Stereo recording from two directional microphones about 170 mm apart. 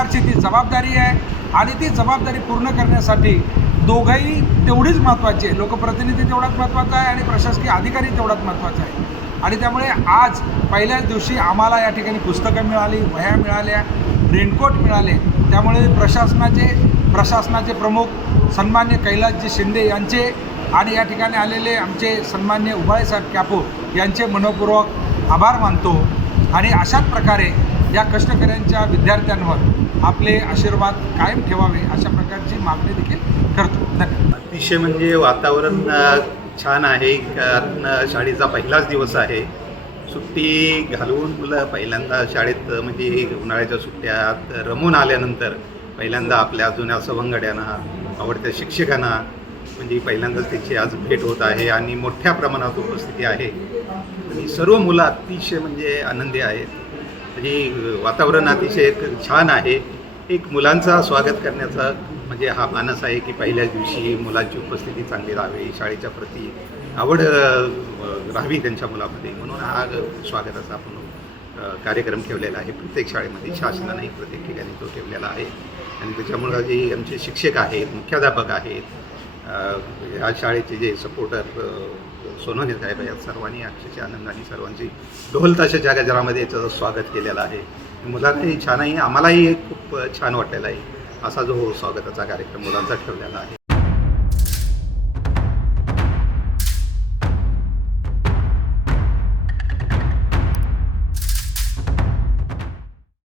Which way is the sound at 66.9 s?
10° right (ahead or behind).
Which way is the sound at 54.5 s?
10° right (ahead or behind).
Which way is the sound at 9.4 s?
15° right (ahead or behind).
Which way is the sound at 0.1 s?
15° right (ahead or behind).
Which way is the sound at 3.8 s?
15° right (ahead or behind).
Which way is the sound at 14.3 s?
15° right (ahead or behind).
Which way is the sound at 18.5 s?
15° right (ahead or behind).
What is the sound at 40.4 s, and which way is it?
A man's voice, 10° right (ahead or behind).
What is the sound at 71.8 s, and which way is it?
A man's voice, 10° right (ahead or behind).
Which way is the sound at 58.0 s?
10° right (ahead or behind).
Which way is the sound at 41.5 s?
10° right (ahead or behind).